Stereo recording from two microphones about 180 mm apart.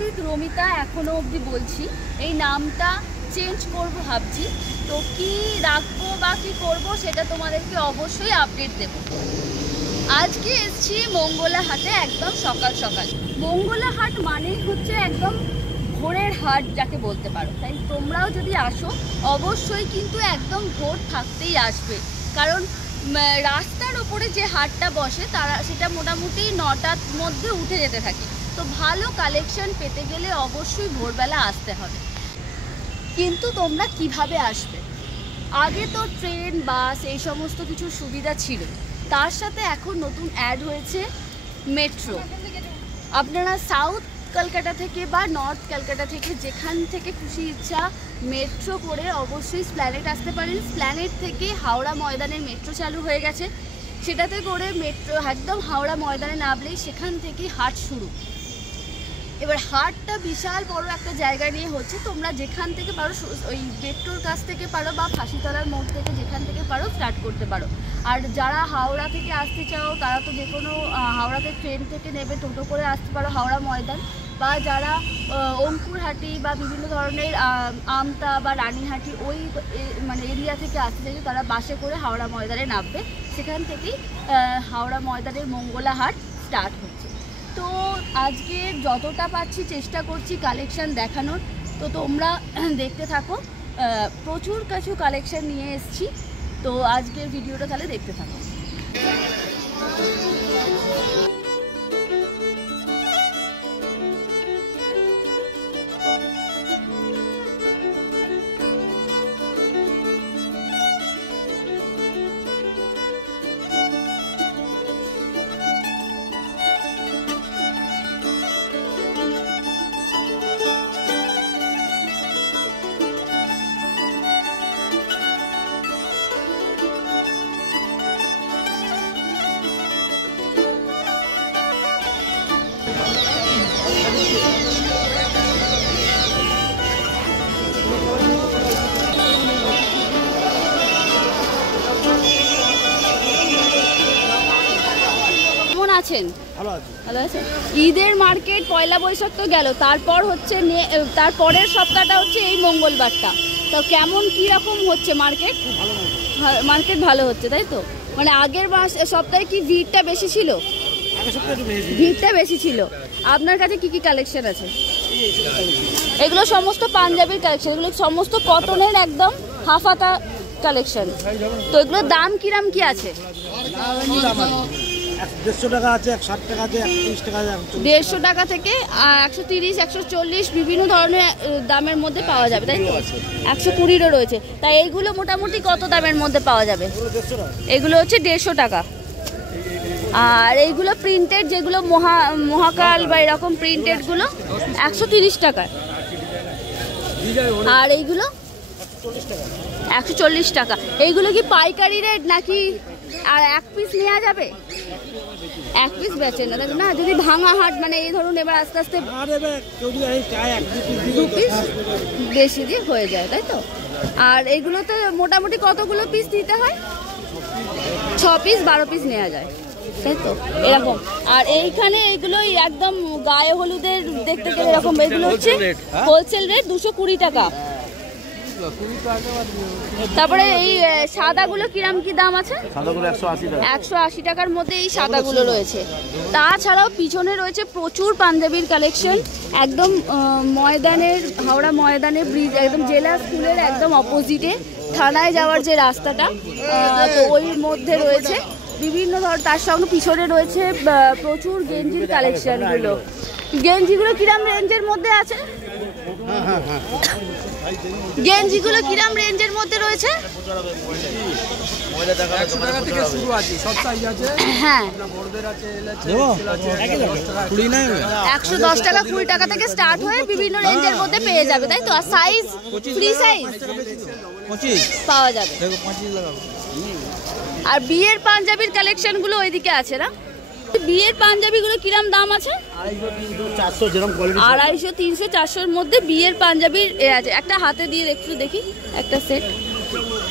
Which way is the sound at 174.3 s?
45° left (ahead or behind).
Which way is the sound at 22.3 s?
5° left (ahead or behind).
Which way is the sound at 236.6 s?
30° left (ahead or behind).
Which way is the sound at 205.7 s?
40° left (ahead or behind).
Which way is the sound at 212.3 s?
55° left (ahead or behind).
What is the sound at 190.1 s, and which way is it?
Speech, 20° left (ahead or behind).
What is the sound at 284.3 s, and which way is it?
A woman's voice, 35° left (ahead or behind).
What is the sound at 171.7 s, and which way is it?
A woman's voice, centre (ahead or behind).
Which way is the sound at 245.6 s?
30° left (ahead or behind).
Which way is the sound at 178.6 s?
35° left (ahead or behind).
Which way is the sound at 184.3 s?
30° left (ahead or behind).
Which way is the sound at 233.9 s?
5° left (ahead or behind).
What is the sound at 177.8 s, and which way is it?
Speech, 35° left (ahead or behind).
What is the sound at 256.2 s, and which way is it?
Speech, 40° right (ahead or behind).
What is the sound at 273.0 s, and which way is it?
A woman's voice, 40° left (ahead or behind).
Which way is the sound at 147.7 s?
40° left (ahead or behind).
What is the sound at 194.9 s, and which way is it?
A woman's voice, 30° left (ahead or behind).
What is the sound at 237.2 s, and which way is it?
Speech, 15° left (ahead or behind).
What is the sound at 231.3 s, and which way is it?
Speech, 5° right (ahead or behind).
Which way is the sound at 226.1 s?
30° left (ahead or behind).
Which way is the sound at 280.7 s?
25° left (ahead or behind).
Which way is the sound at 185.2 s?
5° left (ahead or behind).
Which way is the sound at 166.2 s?
10° left (ahead or behind).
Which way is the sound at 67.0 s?
Centre (ahead or behind).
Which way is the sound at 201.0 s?
25° left (ahead or behind).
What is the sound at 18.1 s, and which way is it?
Speech, 5° left (ahead or behind).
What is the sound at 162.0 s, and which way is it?
Speech, 50° left (ahead or behind).